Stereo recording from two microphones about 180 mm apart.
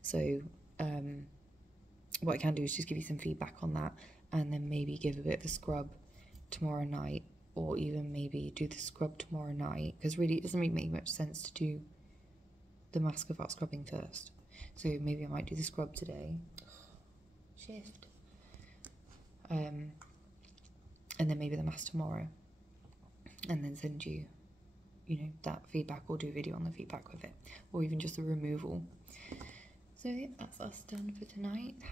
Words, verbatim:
So um, what I can do is just give you some feedback on that, and then maybe give a bit of a scrub tomorrow night, or even maybe do the scrub tomorrow night, because really it doesn't really make much sense to do the mask without scrubbing first. So maybe I might do the scrub today. Shift. Um, and then maybe the mask tomorrow, and then send you, you know, that feedback, or do a video on the feedback with it, or even just the removal. So yeah, that's us done for tonight.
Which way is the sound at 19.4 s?
5° left (ahead or behind).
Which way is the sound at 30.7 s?
5° left (ahead or behind).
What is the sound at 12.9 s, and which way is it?
Speech, 5° left (ahead or behind).